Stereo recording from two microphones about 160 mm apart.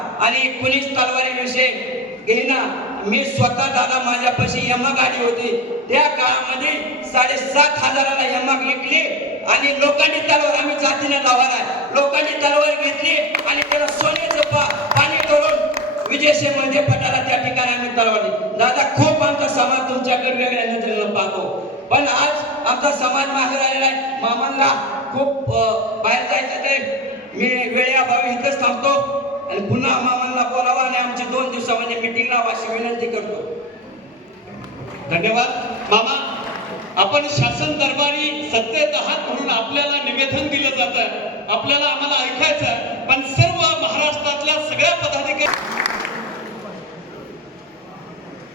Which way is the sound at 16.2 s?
35° right (ahead or behind).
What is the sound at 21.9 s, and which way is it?
A man's voice, 35° right (ahead or behind).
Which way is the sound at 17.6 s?
40° right (ahead or behind).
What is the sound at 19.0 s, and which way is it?
A man's voice, 35° right (ahead or behind).